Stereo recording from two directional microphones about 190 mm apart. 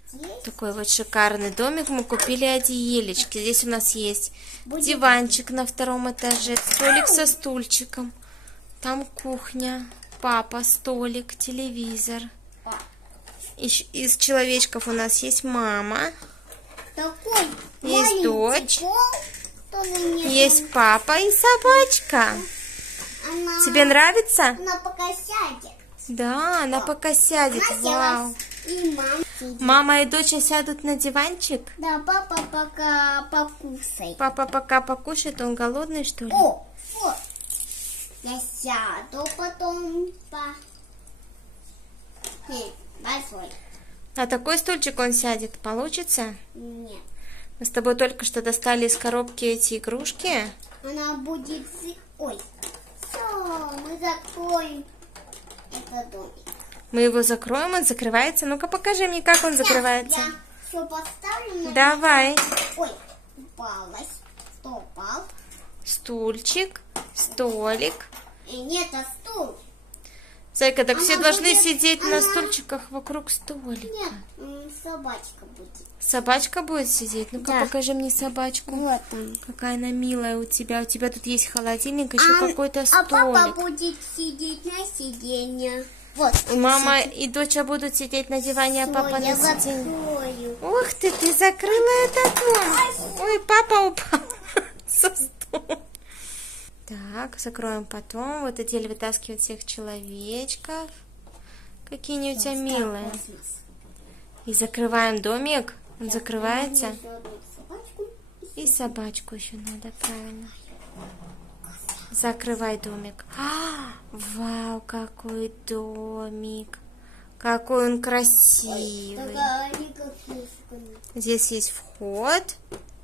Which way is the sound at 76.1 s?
5° left (ahead or behind).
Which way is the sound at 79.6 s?
10° right (ahead or behind).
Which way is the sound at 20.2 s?
5° left (ahead or behind).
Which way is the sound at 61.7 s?
10° left (ahead or behind).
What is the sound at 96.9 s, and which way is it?
Speech, 15° left (ahead or behind).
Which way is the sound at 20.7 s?
5° left (ahead or behind).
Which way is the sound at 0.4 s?
Centre (ahead or behind).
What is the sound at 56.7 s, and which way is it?
Speech, 5° left (ahead or behind).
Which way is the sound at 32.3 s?
35° left (ahead or behind).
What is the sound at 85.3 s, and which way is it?
Child singing, 50° left (ahead or behind).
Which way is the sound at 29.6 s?
10° right (ahead or behind).